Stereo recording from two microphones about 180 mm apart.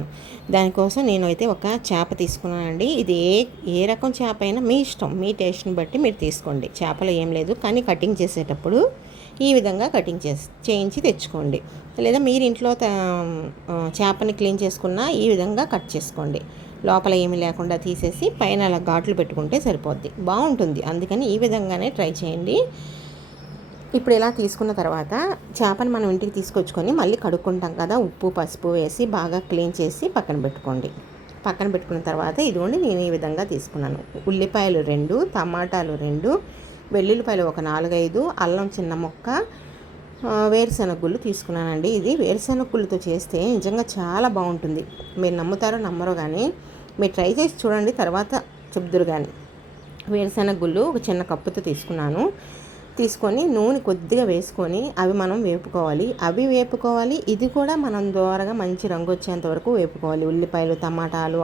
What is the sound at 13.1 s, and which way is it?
A woman's voice, 25° right (ahead or behind).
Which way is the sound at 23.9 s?
15° right (ahead or behind).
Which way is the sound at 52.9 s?
15° right (ahead or behind).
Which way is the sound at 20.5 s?
30° right (ahead or behind).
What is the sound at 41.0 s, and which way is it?
A woman's voice, 15° right (ahead or behind).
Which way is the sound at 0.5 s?
35° right (ahead or behind).